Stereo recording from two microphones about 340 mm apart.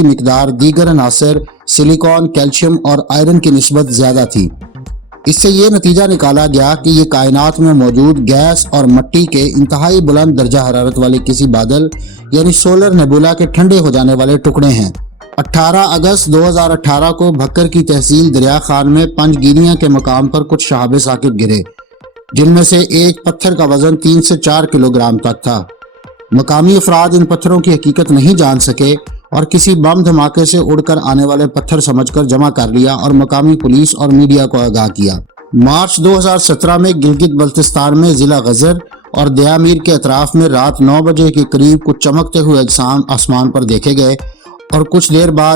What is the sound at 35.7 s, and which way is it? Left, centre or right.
Speech, centre.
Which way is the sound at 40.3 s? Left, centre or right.
Right.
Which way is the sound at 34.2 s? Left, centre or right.
Right.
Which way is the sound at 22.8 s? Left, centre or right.
Centre.